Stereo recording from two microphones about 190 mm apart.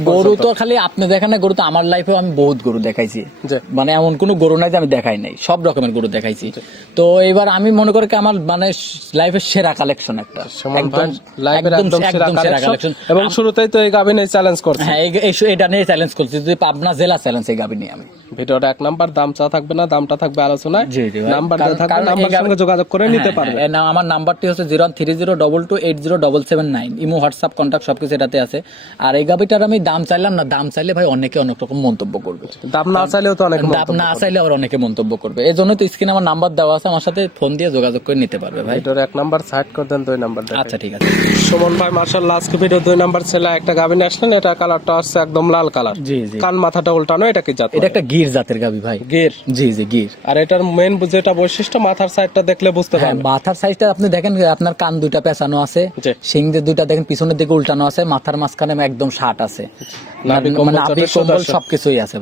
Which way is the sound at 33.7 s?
40° right (ahead or behind).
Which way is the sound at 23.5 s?
30° right (ahead or behind).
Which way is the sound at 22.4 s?
35° left (ahead or behind).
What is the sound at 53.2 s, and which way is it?
Speech, 15° right (ahead or behind).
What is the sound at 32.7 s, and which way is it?
Speech, 20° left (ahead or behind).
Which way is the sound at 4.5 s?
15° right (ahead or behind).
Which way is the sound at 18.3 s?
25° left (ahead or behind).